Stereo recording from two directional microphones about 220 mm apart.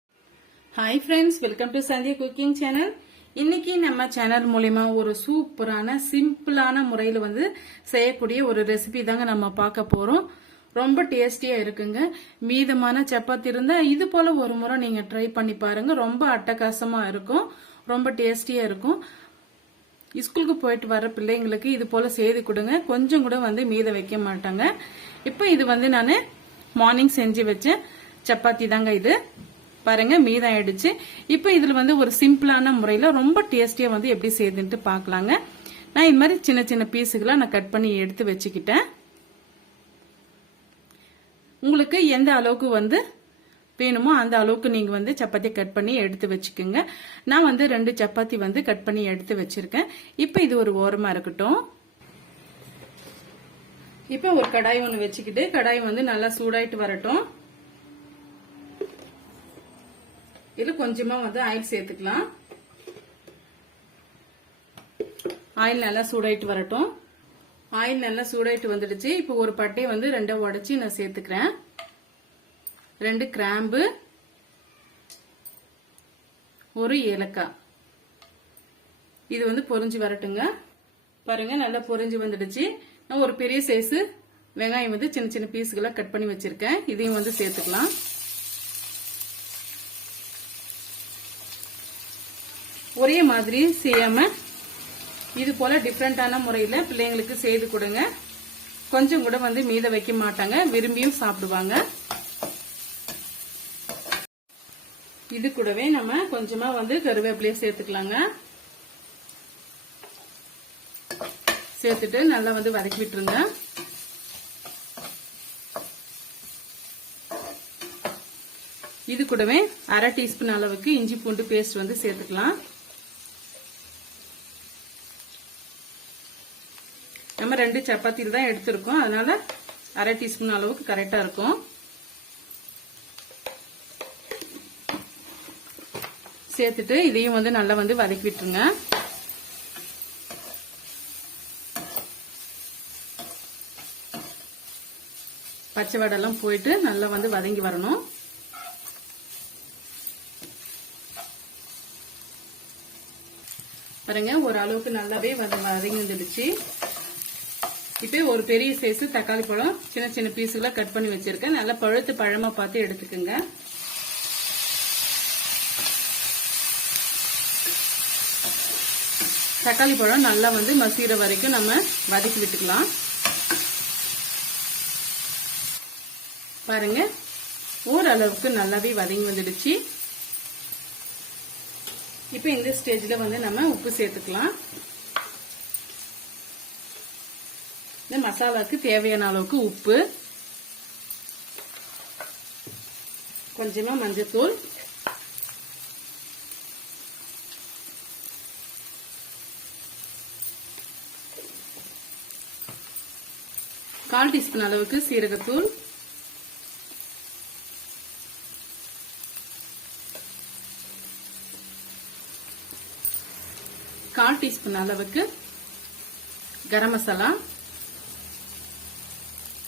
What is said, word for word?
Hi friends, welcome to Sandhya cooking channel. இன்னைக்கு நம்ம channel மூலமா ஒரு சூப்பரான சிம்பிளான முறையில வந்து செய்யக்கூடிய ஒரு ரெசிபி தாங்க நம்ம பார்க்க போறோம். ரொம்ப டேஸ்டியா இருக்குங்க. மீதமான சப்பாத்தி இருந்தா இது போல ஒரு முறை நீங்க ட்ரை பண்ணி பாருங்க. ரொம்ப அட்டகாசமா இருக்கும், ரொம்ப டேஸ்டியா இருக்கும். ஸ்கூலுக்கு போயிட்டு வர பிள்ளைங்களுக்கு இது போல செய்து கொடுங்க. கொஞ்சம் கூட வந்து மீத வைக்க மாட்டாங்க. இப்போ இது வந்து நான் மார்னிங் செஞ்சு வச்ச சப்பாத்தி தாங்க. இது பாருங்க மீதம் ஆயிடுச்சு. இப்போ இதுல வந்து ஒரு சிம்பிளான முறையில ரொம்ப டேஸ்டியா வந்து எப்படி செய்யுதுன்ட்டு பாக்கலாங்க. நான் இது மாதிரி சின்ன சின்ன பீஸுகளா நான் கட் பண்ணி எடுத்து வச்சுக்கிட்டேன். உங்களுக்கு எந்த அளவுக்கு வந்து வேணுமோ அந்த அளவுக்கு நீங்க வந்து சப்பாத்தி கட் பண்ணி எடுத்து வச்சுக்கோங்க. நான் வந்து ரெண்டு சப்பாத்தி வந்து கட் பண்ணி எடுத்து வச்சிருக்கேன். இப்போ இது ஒரு ஓரமா இருக்கட்டும். இப்போ ஒரு கடாய் ஒன்று வச்சுக்கிட்டு கடாய் வந்து நல்லா சூடாயிட்டு வரட்டும். இதுல கொஞ்சமா வந்து ஆயில் சேர்த்துக்கலாம். ஆயில் நல்லா சூடாயிட்டு வரட்டும். ஆயில் நல்லா சூடாயிட்டு வந்துடுச்சு. இப்போ ஒரு பட்டையை வந்து ரெண்டா உடைச்சி நான் சேர்த்துக்கிறேன். ரெண்டு கிராம்பு, ஒரு ஏலக்காய். இது வந்து பொரிஞ்சு வரட்டுங்க. பாருங்க நல்லா பொரிஞ்சு வந்துடுச்சு. நான் ஒரு பெரிய சைஸ் வெங்காயம் வந்து சின்ன சின்ன பீஸுகளா கட் பண்ணி வச்சிருக்கேன். இதையும் வந்து சேர்த்துக்கலாம். ஒரே மாதிரி செய்யாம இது போல டிஃப்ரெண்டான முறையில பிள்ளைங்களுக்கு செய்து கொடுங்க. கொஞ்சம் கூட வந்து மீத வைக்க மாட்டாங்க, விரும்பியும் சாப்பிடுவாங்க. இது கூடவே நம்ம கொஞ்சமா வந்து கருவேப்பிலையை சேர்த்துக்கலாங்க. சேர்த்துட்டு நல்லா வந்து வதக்கி விட்டுருங்க. இது கூடவே அரை டீஸ்பூன் அளவுக்கு இஞ்சி பூண்டு பேஸ்ட் வந்து சேர்த்துக்கலாம். நம்ம ரெண்டு சப்பாத்தியில் தான் எடுத்திருக்கோம், அதனால அரை டீஸ்பூன் அளவுக்கு கரெக்டா இருக்கும். சேர்த்துட்டு இதையும் வந்து நல்லா வந்து வதக்கி விட்டுருங்க. பச்சை வடெல்லாம் போயிட்டு நல்லா வந்து வதங்கி வரணும். பாருங்க ஒரு அளவுக்கு நல்லாவே வதங்கி வந்துடுச்சு. இப்போ ஒரு பெரிய சைஸ் தக்காளி பழம் சின்ன சின்ன பீஸுகளா கட் பண்ணி வச்சிருக்கேன். நல்லா பழுத்து பழமா பார்த்து எடுத்துக்கோங்க. தக்காளி பழம் நல்லா வந்து மசிகிற வரைக்கும் நம்ம வதக்கி விட்டுக்கலாம். பாருங்க ஓரளவுக்கு நல்லாவே வதங்கி வந்துடுச்சு. இப்ப இந்த ஸ்டேஜ்ல வந்து நம்ம உப்பு சேர்த்துக்கலாம். இந்த மசாலாக்கு தேவையான அளவுக்கு உப்பு, கொஞ்சமா மஞ்சத்தூள், கால் டீஸ்பூன் அளவுக்கு சீரகத்தூள், கால் டீஸ்பூன் அளவுக்கு கரம் மசாலா,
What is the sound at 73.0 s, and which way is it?
Speech, 50° right (ahead or behind).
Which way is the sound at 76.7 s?
50° right (ahead or behind).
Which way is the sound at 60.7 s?
40° right (ahead or behind).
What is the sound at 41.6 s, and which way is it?
A woman's voice, 55° right (ahead or behind).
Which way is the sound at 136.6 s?
45° right (ahead or behind).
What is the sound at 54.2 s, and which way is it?
A woman's voice, 35° right (ahead or behind).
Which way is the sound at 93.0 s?
40° right (ahead or behind).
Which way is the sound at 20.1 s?
55° right (ahead or behind).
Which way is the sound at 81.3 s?
30° right (ahead or behind).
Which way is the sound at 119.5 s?
50° right (ahead or behind).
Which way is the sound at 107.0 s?
40° right (ahead or behind).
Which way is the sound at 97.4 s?
55° right (ahead or behind).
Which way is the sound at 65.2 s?
45° right (ahead or behind).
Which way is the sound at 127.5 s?
50° right (ahead or behind).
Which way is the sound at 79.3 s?
50° right (ahead or behind).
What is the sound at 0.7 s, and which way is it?
A woman's voice, 35° right (ahead or behind).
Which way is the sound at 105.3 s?
35° right (ahead or behind).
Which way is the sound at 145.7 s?
50° right (ahead or behind).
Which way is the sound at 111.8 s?
55° right (ahead or behind).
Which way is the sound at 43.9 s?
55° right (ahead or behind).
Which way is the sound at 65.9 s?
35° right (ahead or behind).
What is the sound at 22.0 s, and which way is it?
A woman's voice, 55° right (ahead or behind).